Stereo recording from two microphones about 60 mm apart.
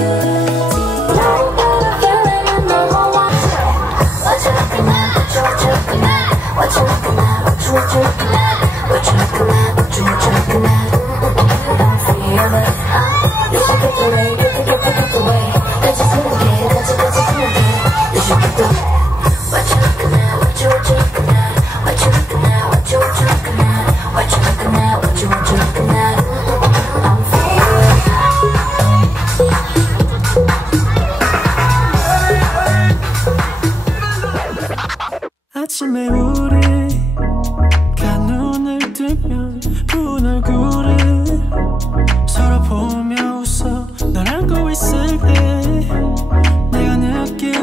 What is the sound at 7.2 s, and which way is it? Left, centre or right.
Music, centre.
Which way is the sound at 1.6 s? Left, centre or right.
Right.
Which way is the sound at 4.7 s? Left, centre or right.
Right.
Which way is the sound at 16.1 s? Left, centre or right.
Centre.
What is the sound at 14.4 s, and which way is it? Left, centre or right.
Music, left.